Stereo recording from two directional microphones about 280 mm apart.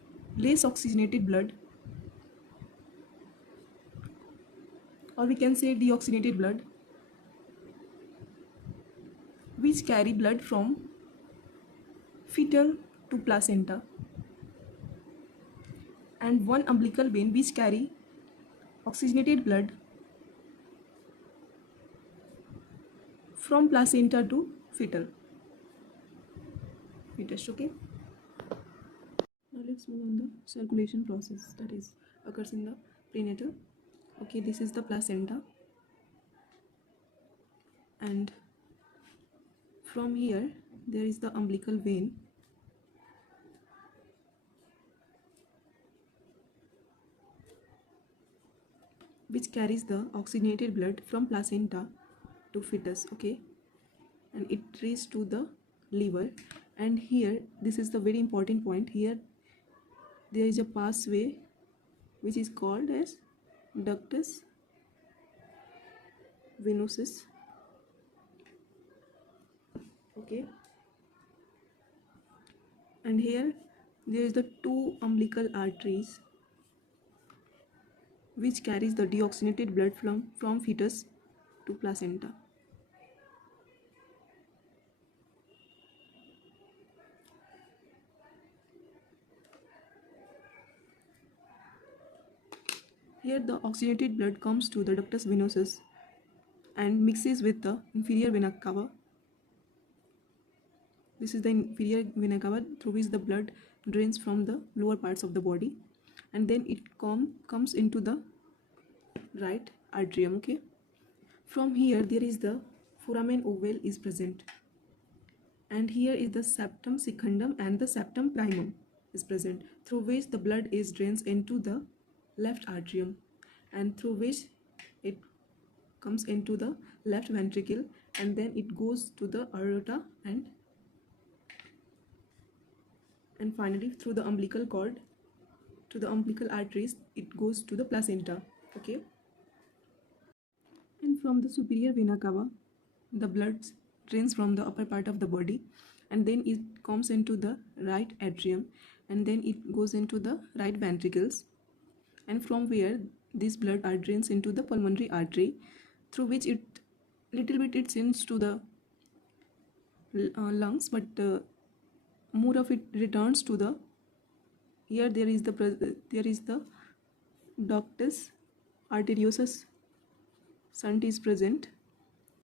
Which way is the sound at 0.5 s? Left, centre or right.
Left.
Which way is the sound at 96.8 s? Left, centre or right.
Left.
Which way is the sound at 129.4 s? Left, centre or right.
Left.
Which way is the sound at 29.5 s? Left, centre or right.
Left.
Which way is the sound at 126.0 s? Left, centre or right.
Left.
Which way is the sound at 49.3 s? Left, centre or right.
Left.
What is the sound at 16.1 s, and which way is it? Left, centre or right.
Speech, left.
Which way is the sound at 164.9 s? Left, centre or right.
Left.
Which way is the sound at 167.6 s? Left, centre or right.
Left.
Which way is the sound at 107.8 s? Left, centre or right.
Left.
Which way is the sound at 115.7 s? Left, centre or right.
Left.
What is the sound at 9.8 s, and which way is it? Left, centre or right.
Speech, left.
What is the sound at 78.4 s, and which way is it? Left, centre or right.
Speech, left.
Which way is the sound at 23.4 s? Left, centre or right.
Left.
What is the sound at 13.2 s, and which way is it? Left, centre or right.
A woman's voice, left.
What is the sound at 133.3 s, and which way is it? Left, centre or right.
Speech, left.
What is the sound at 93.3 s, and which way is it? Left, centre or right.
Speech, left.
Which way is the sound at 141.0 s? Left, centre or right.
Left.